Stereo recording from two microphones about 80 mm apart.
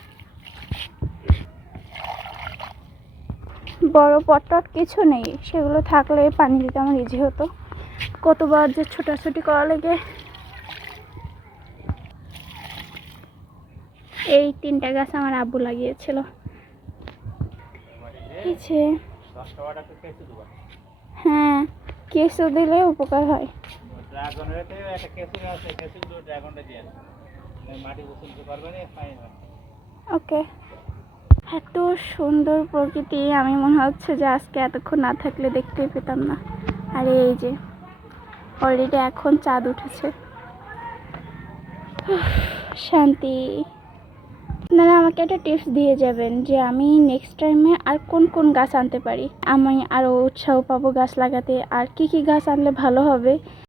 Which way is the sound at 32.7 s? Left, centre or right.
Right.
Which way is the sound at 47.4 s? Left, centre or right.
Right.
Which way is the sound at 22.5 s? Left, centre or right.
Right.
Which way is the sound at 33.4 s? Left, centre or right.
Right.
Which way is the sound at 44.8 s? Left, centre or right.
Right.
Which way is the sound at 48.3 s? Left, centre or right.
Right.